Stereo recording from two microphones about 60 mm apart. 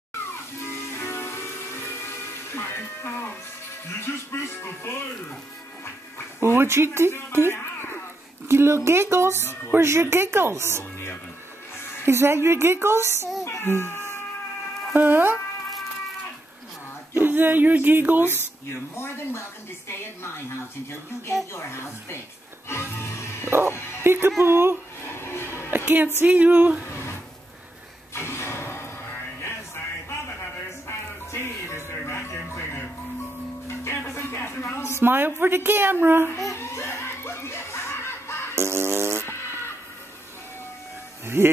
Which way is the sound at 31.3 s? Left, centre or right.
Left.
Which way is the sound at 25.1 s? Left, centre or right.
Left.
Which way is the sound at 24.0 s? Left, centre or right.
Right.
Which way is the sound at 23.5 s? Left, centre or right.
Right.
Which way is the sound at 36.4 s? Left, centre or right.
Left.